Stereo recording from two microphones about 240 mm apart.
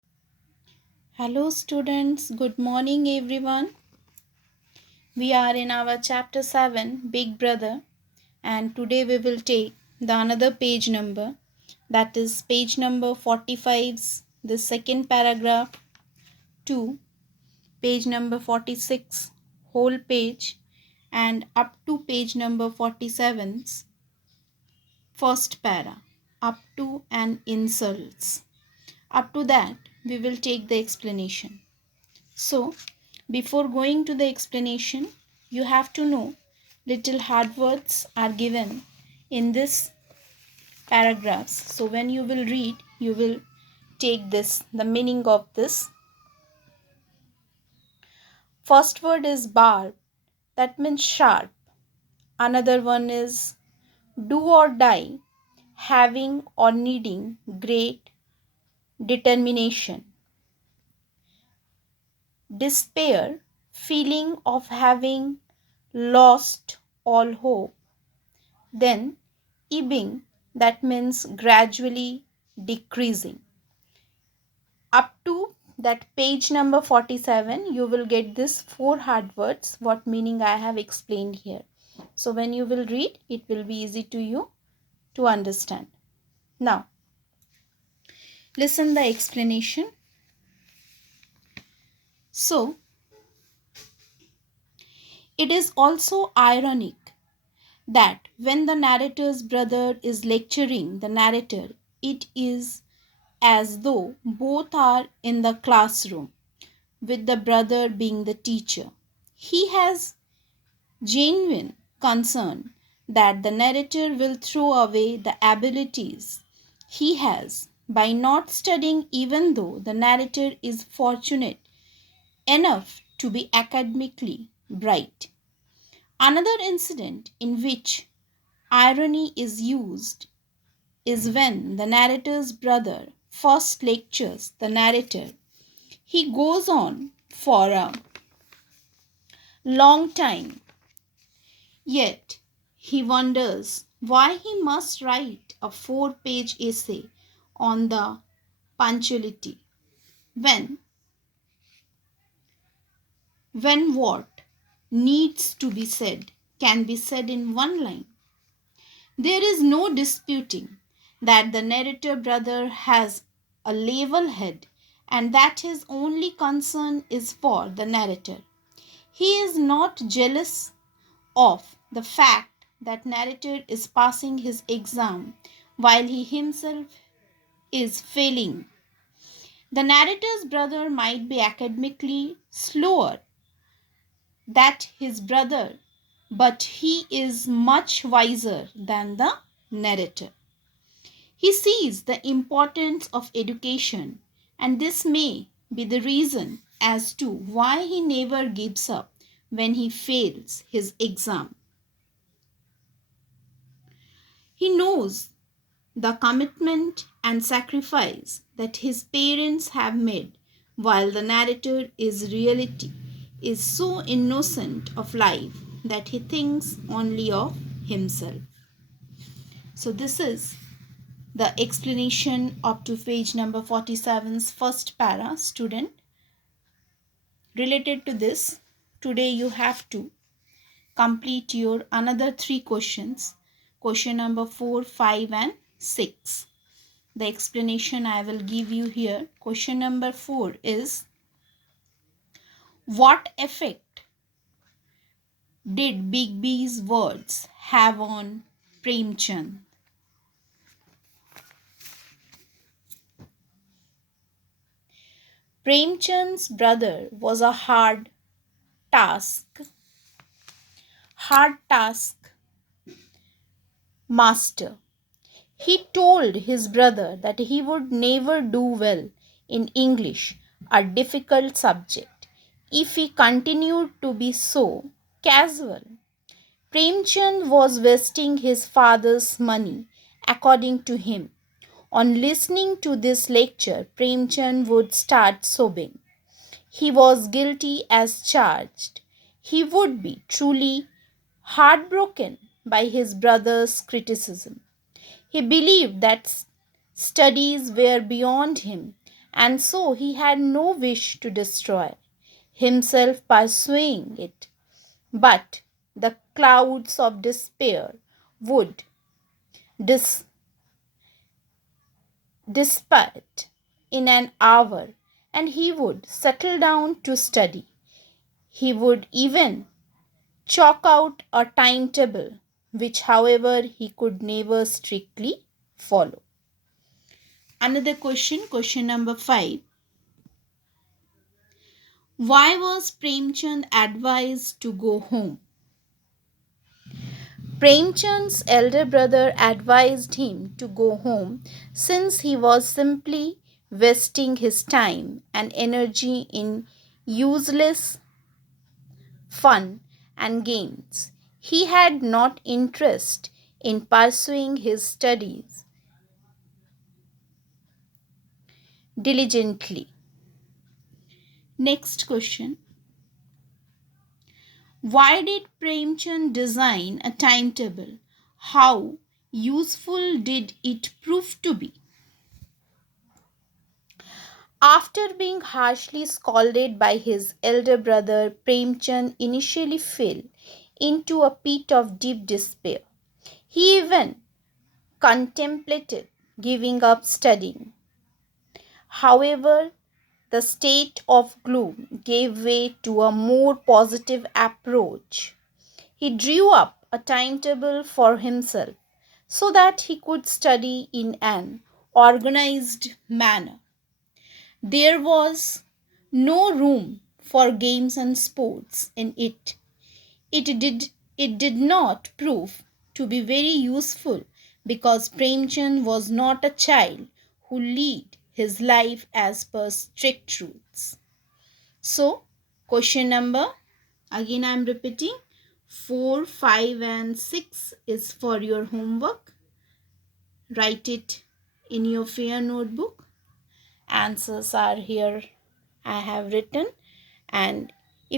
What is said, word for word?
Hello, students. Good morning, everyone. We are in our chapter seven, Big Brother, and today we will take the another page number, that is page number forty-five's the second paragraph to page number forty-six, whole page, and up to page number forty-seven's first para, up to and insults. Up to that, we will take the explanation. So, before going to the explanation, you have to know little hard words are given in this paragraphs. So, when you will read, you will take this, the meaning of this. First word is barb, that means sharp. Another one is do or die, having or needing great determination. Despair, feeling of having lost all hope. Then ebbing, that means gradually decreasing. Up to that page number forty-seven, you will get this four hard words, what meaning I have explained here. So when you will read, it will be easy to you to understand. Now, listen the explanation. So, it is also ironic that when the narrator's brother is lecturing the narrator, it is as though both are in the classroom, with the brother being the teacher. He has genuine concern that the narrator will throw away the abilities he has by not studying, even though the narrator is fortunate enough to be academically bright. Another incident in which irony is used is when the narrator's brother first lectures the narrator. He goes on for a long time, yet he wonders why he must write a four-page essay on the punctuality. When, when what needs to be said can be said in one line. There is no disputing that the narrator brother has a level head and that his only concern is for the narrator. He is not jealous of the fact that narrator is passing his exam while he himself is failing. The narrator's brother might be academically slower than his brother, but he is much wiser than the narrator. He sees the importance of education, and this may be the reason as to why he never gives up when he fails his exam. He knows the commitment and sacrifice that his parents have made, while the narrator is reality is so innocent of life that he thinks only of himself. So this is the explanation up to page number forty-seven's first para, student. Related to this, today you have to complete your another three questions. Question number four, five and six. The explanation I will give you here. Question number four is, what effect did Big B's words have on Premchand? Premchand's brother was a hard task, hard task master. He told his brother that he would never do well in English, a difficult subject, if he continued to be so casual. Premchand was wasting his father's money, according to him. On listening to this lecture, Premchand would start sobbing. He was guilty as charged. He would be truly heartbroken by his brother's criticism. He believed that studies were beyond him, and so he had no wish to destroy himself pursuing it. But the clouds of despair would dis- dissipate in an hour, and he would settle down to study. He would even chalk out a timetable, which, however, he could never strictly follow. Another question, question number five. Why was Premchand advised to go home? Premchand's elder brother advised him to go home since he was simply wasting his time and energy in useless fun and games. He had not interest in pursuing his studies diligently. Next question. Why did Premchand design a timetable? How useful did it prove to be? After being harshly scolded by his elder brother, Premchand initially fell into a pit of deep despair. He even contemplated giving up studying. However, the state of gloom gave way to a more positive approach. He drew up a timetable for himself so that he could study in an organized manner. There was no room for games and sports in it. It did, it did not prove to be very useful because Premchand was not a child who led his life as per strict rules. So, question number, again I am repeating, four, five and six is for your homework. Write it in your fair notebook. Answers are here I have written, and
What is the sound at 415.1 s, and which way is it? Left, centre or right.
Speech, right.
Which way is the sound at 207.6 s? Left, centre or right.
Right.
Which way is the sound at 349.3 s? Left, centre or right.
Centre.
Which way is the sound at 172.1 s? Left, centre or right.
Right.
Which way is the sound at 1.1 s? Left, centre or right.
Right.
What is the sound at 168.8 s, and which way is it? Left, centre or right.
Child singing, centre.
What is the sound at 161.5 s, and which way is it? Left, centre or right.
Speech, right.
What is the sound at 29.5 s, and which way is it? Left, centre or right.
Speech, right.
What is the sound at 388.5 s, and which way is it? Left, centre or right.
Speech, right.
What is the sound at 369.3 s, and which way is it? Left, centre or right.
Speech, centre.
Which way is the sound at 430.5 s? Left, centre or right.
Right.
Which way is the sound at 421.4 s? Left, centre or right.
Right.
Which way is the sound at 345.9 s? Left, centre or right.
Centre.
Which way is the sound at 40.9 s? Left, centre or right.
Right.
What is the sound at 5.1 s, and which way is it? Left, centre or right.
A woman's voice, right.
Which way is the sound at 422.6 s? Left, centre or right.
Right.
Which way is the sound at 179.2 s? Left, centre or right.
Right.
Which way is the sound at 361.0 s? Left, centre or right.
Right.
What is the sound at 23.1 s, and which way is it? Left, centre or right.
Speech, right.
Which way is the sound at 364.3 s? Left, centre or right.
Right.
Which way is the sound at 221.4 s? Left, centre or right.
Right.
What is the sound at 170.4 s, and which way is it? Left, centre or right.
Speech, centre.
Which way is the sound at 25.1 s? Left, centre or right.
Right.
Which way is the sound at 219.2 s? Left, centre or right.
Right.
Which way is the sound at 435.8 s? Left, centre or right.
Right.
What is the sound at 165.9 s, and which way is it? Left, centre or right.
Speech, right.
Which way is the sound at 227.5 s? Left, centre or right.
Right.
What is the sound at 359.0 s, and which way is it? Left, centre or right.
Speech, right.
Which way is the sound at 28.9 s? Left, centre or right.
Right.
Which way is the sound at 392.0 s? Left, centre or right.
Right.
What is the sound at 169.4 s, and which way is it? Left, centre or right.
Speech, right.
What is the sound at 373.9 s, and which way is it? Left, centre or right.
A woman's voice, right.